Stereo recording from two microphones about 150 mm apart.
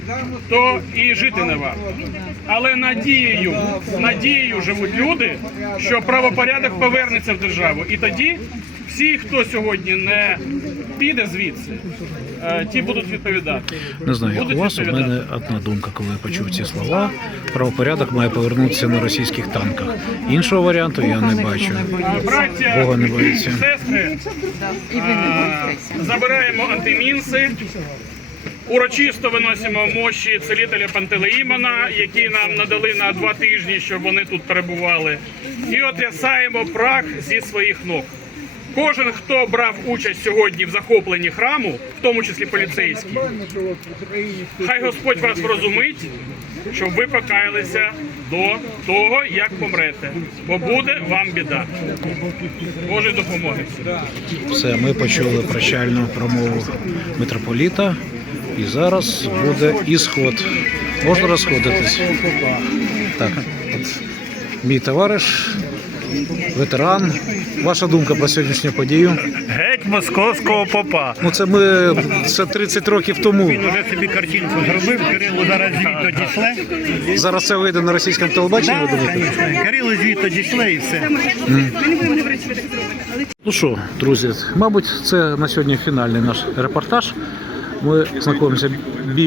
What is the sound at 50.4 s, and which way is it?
A man's voice, 15° right (ahead or behind).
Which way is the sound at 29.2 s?
10° right (ahead or behind).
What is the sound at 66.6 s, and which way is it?
A man's voice, 15° right (ahead or behind).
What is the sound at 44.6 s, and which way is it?
A man's voice, 15° right (ahead or behind).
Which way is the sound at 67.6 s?
20° right (ahead or behind).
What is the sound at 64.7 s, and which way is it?
Speech, 20° right (ahead or behind).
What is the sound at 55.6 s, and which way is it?
A man's voice, centre (ahead or behind).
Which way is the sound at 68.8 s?
15° right (ahead or behind).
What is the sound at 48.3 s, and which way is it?
A man's voice, 15° right (ahead or behind).